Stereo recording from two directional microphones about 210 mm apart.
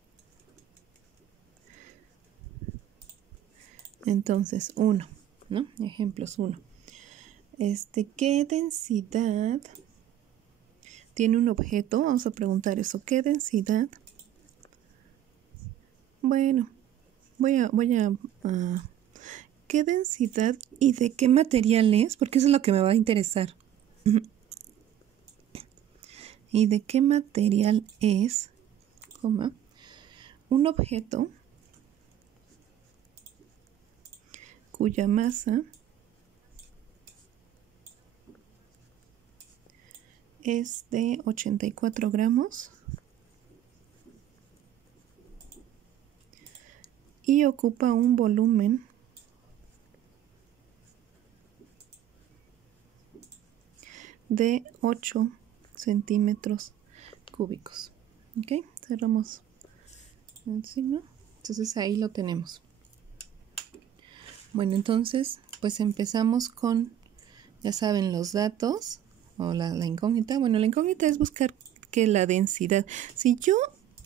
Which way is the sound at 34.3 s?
35° right (ahead or behind).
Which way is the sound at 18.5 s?
35° right (ahead or behind).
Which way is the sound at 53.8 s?
35° right (ahead or behind).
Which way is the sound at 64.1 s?
25° right (ahead or behind).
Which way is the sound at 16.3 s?
35° right (ahead or behind).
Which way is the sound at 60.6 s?
25° right (ahead or behind).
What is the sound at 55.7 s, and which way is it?
Speech, 40° right (ahead or behind).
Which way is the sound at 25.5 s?
30° right (ahead or behind).